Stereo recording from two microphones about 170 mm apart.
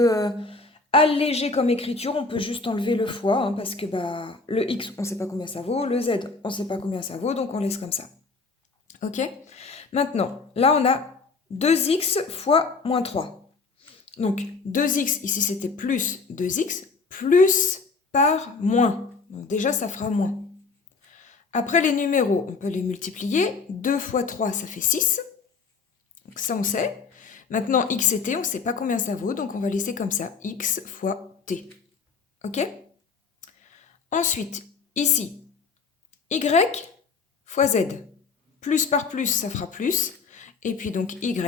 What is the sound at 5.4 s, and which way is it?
A woman's voice, 30° left (ahead or behind).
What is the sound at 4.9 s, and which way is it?
Speech, 15° left (ahead or behind).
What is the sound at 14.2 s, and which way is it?
Speech, 45° left (ahead or behind).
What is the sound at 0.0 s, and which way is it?
A woman's voice, 20° left (ahead or behind).